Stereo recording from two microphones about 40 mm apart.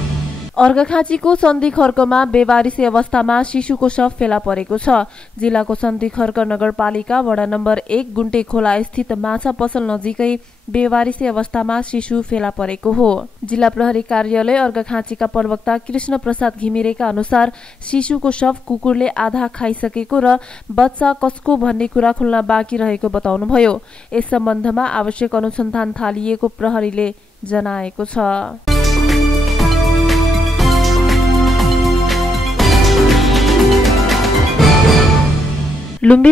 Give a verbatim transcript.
अर्घाखाँचीको सन्धि खर्कमा बेवारिसी अवस्थामा शिशुको शव फेला परेको छ। जिल्लाको सन्धि खर्क नगरपालिका वडा नम्बर एक गुन्टे खोला स्थित माछा पसल नजिकै बेवारिसी अवस्थामा शिशु फेला परेको हो। जिल्ला प्रहरी कार्यालय अर्घाखाँचीका प्रवक्ता कृष्ण प्रसाद घिमिरेका अनुसार शिशुको शव कुकुरले आधा खाइसकेको र बच्चा कसको भन्ने कुरा खुल्न बाँकी रहेको बताउनुभयो। यस सम्बन्धमा आवश्यक अनुसन्धान थालिएको प्रहरीले जनाएको छ। लुम्बिनी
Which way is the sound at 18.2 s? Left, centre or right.
Left.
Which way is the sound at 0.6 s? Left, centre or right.
Left.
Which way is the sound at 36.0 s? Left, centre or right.
Left.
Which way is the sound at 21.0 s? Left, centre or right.
Left.